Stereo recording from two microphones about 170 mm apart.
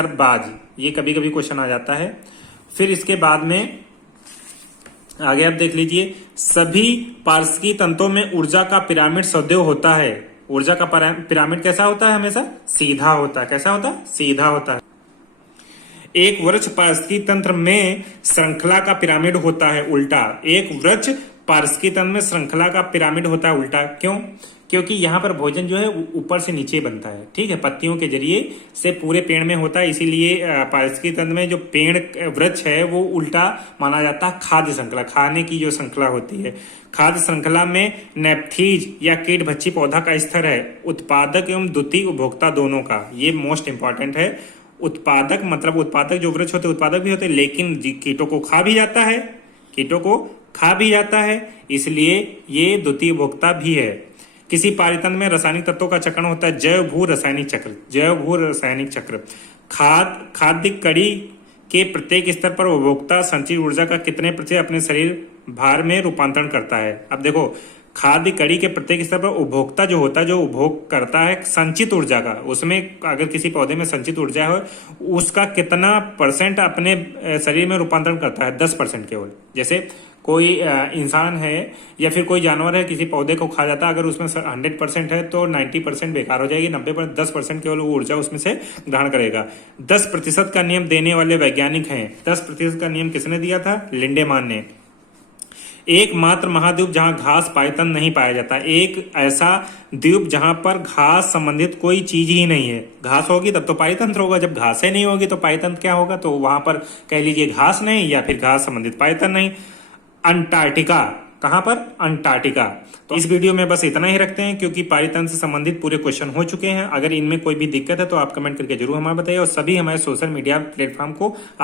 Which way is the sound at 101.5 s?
40° left (ahead or behind).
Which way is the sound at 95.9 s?
40° left (ahead or behind).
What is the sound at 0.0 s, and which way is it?
A man's voice, 30° left (ahead or behind).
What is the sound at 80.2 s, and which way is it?
Speech, 25° left (ahead or behind).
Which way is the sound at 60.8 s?
45° left (ahead or behind).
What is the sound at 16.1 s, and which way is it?
Speech, 45° left (ahead or behind).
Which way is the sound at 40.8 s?
50° left (ahead or behind).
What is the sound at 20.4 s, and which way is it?
Speech, 45° left (ahead or behind).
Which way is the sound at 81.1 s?
35° left (ahead or behind).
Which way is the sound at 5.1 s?
25° left (ahead or behind).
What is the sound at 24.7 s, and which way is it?
A man's voice, 25° left (ahead or behind).